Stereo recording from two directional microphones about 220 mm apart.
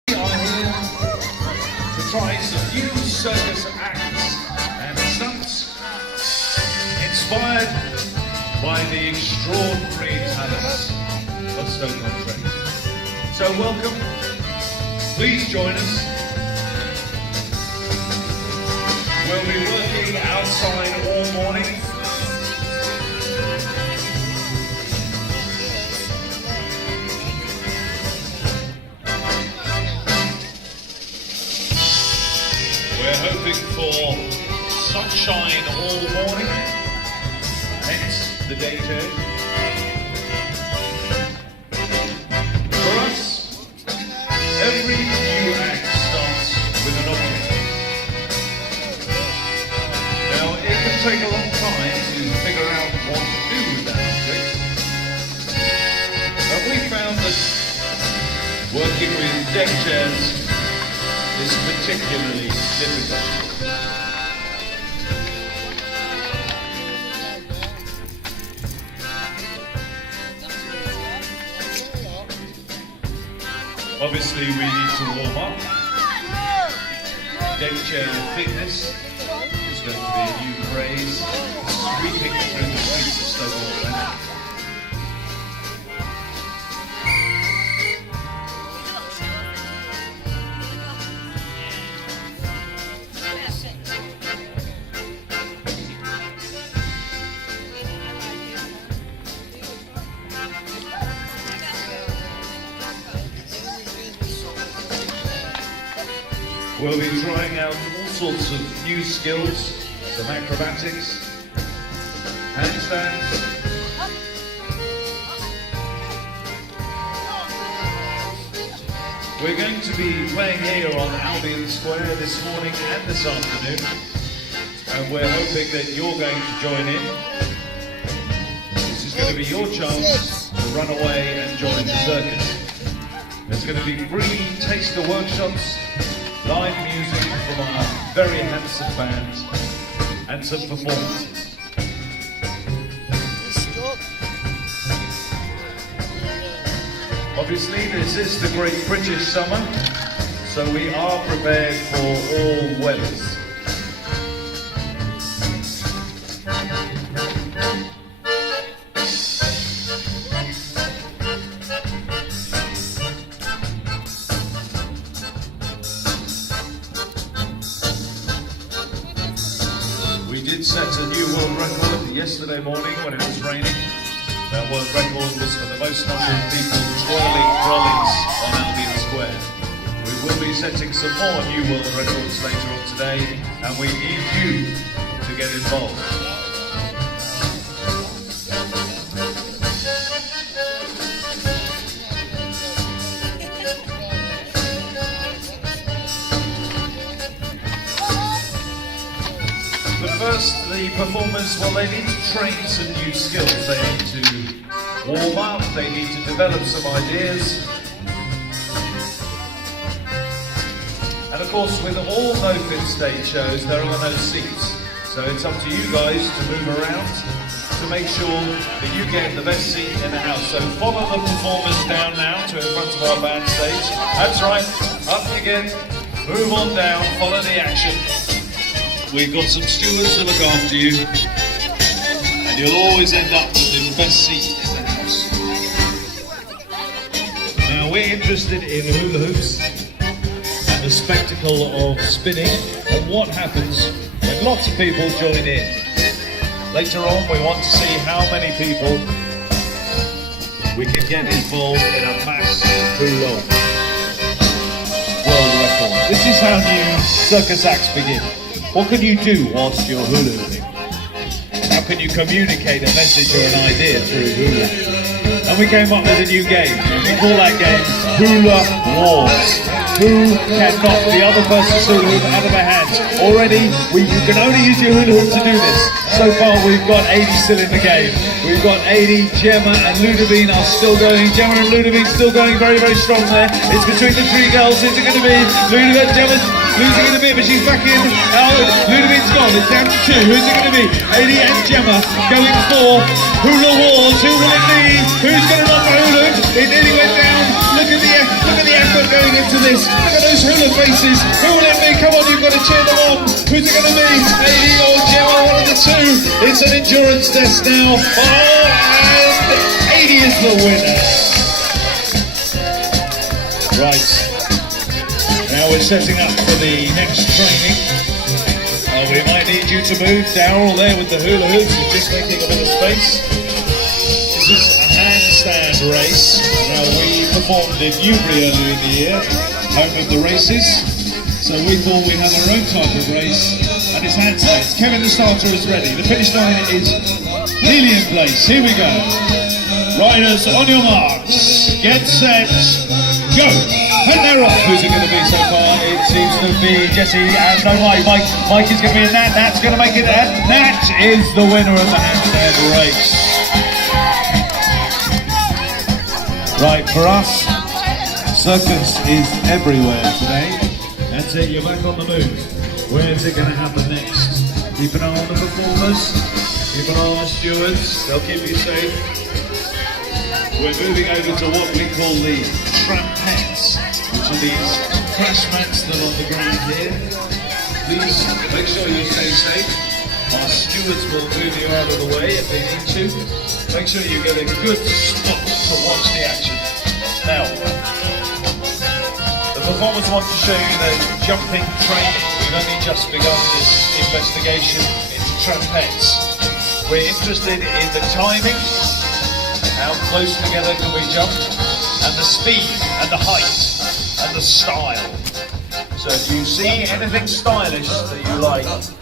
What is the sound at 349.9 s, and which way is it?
Speech, 35° right (ahead or behind).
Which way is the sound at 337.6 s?
40° right (ahead or behind).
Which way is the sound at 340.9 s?
45° right (ahead or behind).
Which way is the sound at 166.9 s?
15° left (ahead or behind).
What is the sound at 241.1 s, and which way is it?
Speech, 55° right (ahead or behind).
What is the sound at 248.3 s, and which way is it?
Speech, 10° right (ahead or behind).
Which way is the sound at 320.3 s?
55° right (ahead or behind).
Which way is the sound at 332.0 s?
50° right (ahead or behind).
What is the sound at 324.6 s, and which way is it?
Music, 45° right (ahead or behind).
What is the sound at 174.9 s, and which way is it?
Music, 10° right (ahead or behind).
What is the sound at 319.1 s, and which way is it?
Music, 55° right (ahead or behind).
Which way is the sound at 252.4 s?
20° right (ahead or behind).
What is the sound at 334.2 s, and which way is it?
Speech, 50° right (ahead or behind).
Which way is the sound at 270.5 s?
20° right (ahead or behind).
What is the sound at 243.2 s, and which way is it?
Speech, 55° right (ahead or behind).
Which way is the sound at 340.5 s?
45° right (ahead or behind).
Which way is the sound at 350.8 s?
55° right (ahead or behind).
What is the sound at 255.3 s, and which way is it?
Music, 5° right (ahead or behind).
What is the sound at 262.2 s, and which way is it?
Speech, 55° right (ahead or behind).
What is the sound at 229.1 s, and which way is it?
Music, 45° right (ahead or behind).